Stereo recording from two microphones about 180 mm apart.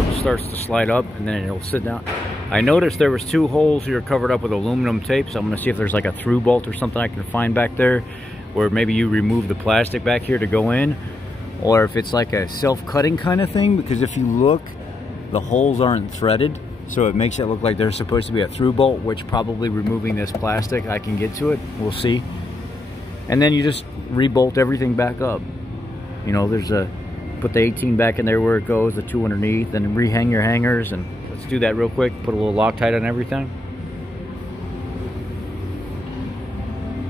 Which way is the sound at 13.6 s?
35° left (ahead or behind).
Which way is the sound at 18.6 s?
30° left (ahead or behind).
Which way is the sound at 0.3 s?
5° left (ahead or behind).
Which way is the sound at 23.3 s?
20° left (ahead or behind).